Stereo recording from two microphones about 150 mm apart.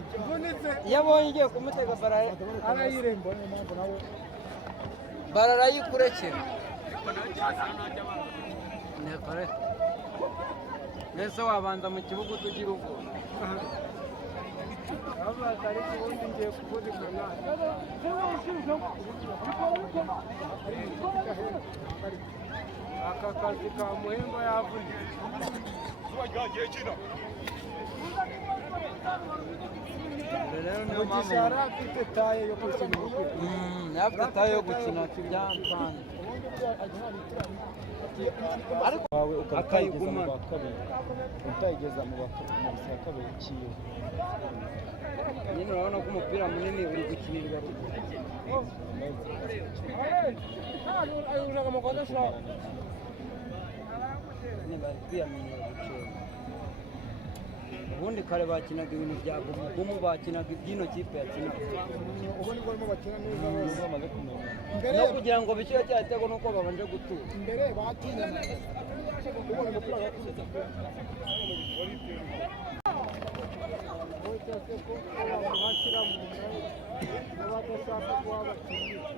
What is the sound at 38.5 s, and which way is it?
Speech, 35° left (ahead or behind).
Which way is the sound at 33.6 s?
45° left (ahead or behind).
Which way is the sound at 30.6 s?
25° left (ahead or behind).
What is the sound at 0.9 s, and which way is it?
Speech, 45° left (ahead or behind).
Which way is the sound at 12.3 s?
70° right (ahead or behind).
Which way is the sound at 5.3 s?
40° left (ahead or behind).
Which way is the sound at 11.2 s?
Centre (ahead or behind).